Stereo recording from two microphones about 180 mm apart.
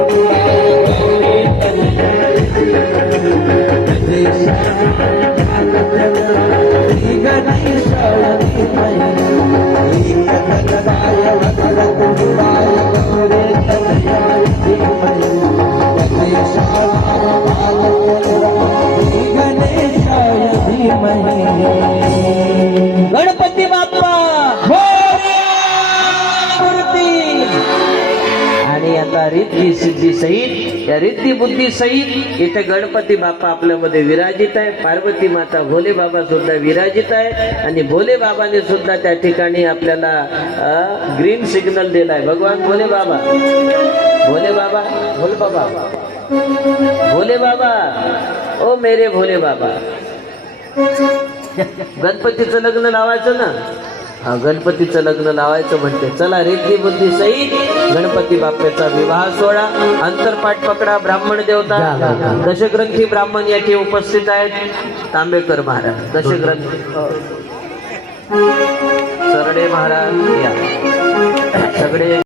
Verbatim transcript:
गणपती बाप्पा आणि आता रिद्धी सिद्धी सहित या रिद्धी बुद्धी सहित इथे गणपती बाप्पा आपल्यामध्ये विराजित आहे. पार्वती माता भोले बाबा सुद्धा विराजित आहे आणि भोले बाबाने सुद्धा त्या ठिकाणी आपल्याला ग्रीन सिग्नल दिलाय. भगवान भोले बाबा भोले बाबा भोले बाबा भोले बाबा ओ मेरे भोले बाबा. गणपतीचं लग्न लावायचं ना. हा गणपतीचं लग्न लावायचं म्हणते. चला रिद्धी बुद्धी सहित गणपती बाप्पाचा विवाह सोहळा. अंतरपाठ पकडा. ब्राह्मण देवता दशग्रंथी ब्राह्मण याचे उपस्थित आहेत. तांबेकर महाराज दशग्रंथी सरडे महाराज या सगळे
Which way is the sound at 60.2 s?
Centre (ahead or behind).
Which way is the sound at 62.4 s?
15° left (ahead or behind).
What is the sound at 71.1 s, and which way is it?
Music, 15° left (ahead or behind).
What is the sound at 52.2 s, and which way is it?
A man's voice, 20° left (ahead or behind).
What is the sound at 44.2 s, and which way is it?
A man's voice, 50° left (ahead or behind).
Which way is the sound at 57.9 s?
20° right (ahead or behind).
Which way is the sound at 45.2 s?
35° left (ahead or behind).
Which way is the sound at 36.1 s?
50° left (ahead or behind).